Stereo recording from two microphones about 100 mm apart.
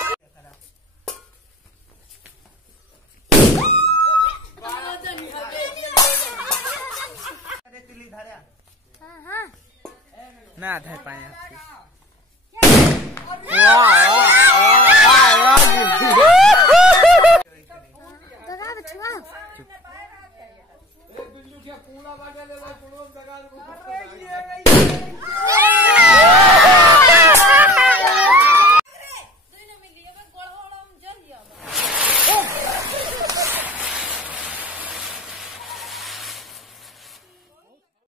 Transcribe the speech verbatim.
मैं आधा पाए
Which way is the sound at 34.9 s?
5° right (ahead or behind).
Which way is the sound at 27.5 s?
15° right (ahead or behind).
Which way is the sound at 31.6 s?
5° right (ahead or behind).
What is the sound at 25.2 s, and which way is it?
Cat, 20° right (ahead or behind).